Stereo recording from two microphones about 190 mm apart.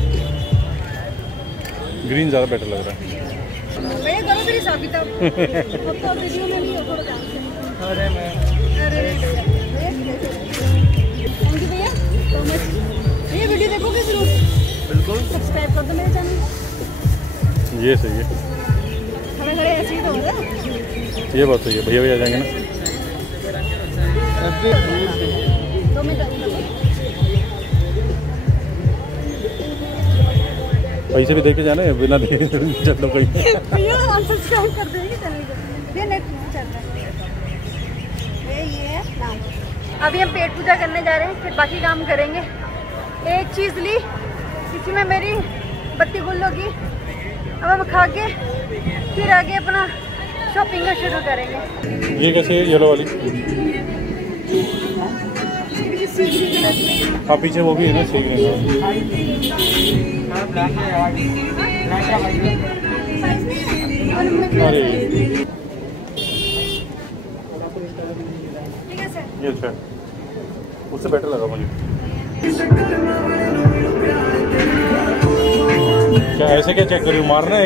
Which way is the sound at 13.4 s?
40° left (ahead or behind).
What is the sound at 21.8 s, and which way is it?
Speech, 15° right (ahead or behind).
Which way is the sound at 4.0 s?
45° left (ahead or behind).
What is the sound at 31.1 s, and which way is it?
A man's voice, 25° right (ahead or behind).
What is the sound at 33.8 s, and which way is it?
Speech, 30° left (ahead or behind).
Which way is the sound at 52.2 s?
25° right (ahead or behind).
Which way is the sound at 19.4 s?
40° left (ahead or behind).